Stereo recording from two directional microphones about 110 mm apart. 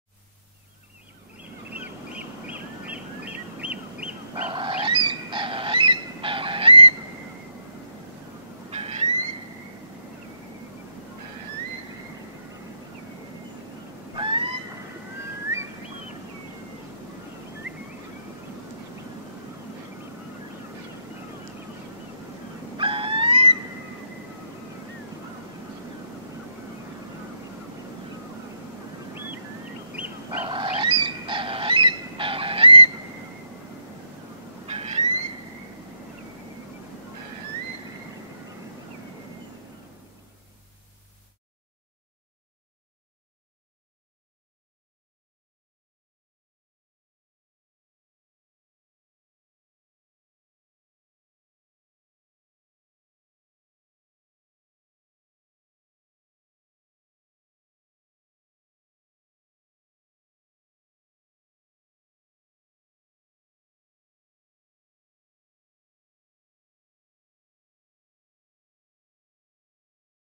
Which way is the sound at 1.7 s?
15° right (ahead or behind).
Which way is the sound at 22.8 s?
55° right (ahead or behind).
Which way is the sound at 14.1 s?
50° right (ahead or behind).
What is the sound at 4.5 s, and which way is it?
Wild animals, 50° right (ahead or behind).